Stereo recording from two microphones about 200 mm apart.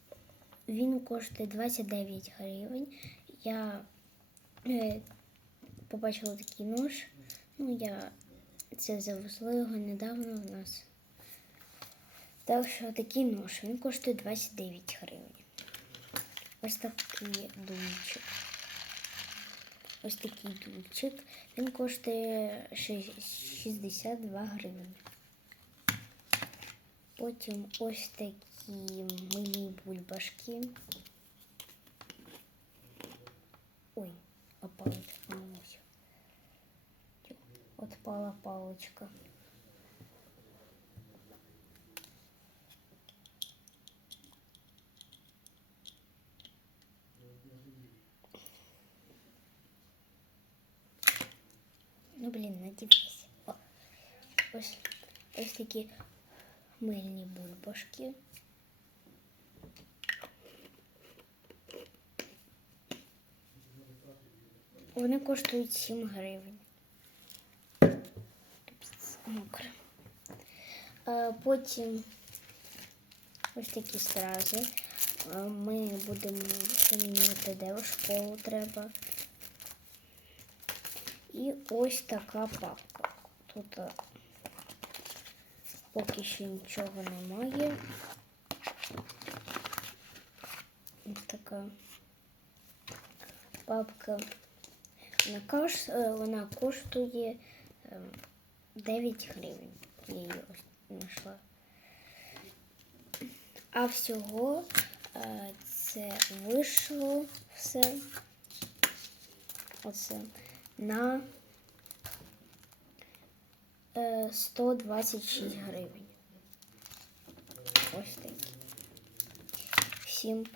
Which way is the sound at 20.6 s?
10° left (ahead or behind).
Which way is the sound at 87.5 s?
15° right (ahead or behind).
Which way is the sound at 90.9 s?
10° left (ahead or behind).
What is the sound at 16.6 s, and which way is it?
Speech, 10° left (ahead or behind).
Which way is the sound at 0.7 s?
10° left (ahead or behind).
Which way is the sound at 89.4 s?
5° left (ahead or behind).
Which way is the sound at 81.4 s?
5° left (ahead or behind).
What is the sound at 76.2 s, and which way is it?
Speech, centre (ahead or behind).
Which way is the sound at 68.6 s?
5° left (ahead or behind).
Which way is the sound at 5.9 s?
5° left (ahead or behind).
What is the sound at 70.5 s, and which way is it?
Speech, 20° left (ahead or behind).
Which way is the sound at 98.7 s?
5° left (ahead or behind).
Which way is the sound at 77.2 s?
5° left (ahead or behind).